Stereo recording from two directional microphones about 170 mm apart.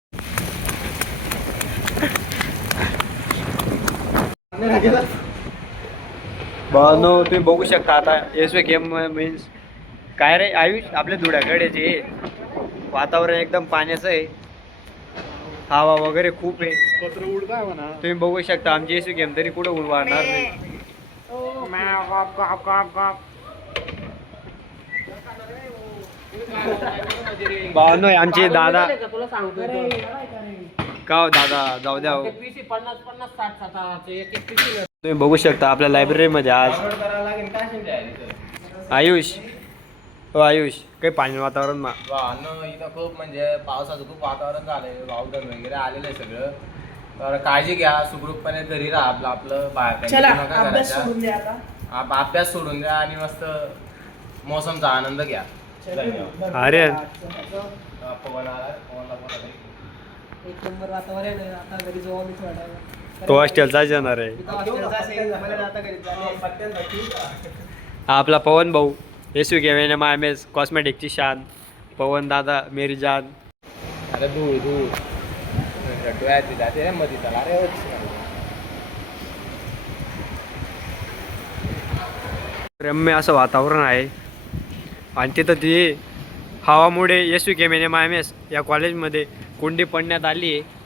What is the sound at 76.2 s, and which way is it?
Speech, 55° left (ahead or behind).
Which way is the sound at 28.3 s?
5° left (ahead or behind).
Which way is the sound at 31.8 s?
10° right (ahead or behind).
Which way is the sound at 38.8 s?
5° left (ahead or behind).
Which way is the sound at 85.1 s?
Centre (ahead or behind).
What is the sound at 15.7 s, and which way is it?
Speech, 15° right (ahead or behind).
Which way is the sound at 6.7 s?
15° left (ahead or behind).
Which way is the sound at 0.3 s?
10° left (ahead or behind).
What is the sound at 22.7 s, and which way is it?
Speech, 20° left (ahead or behind).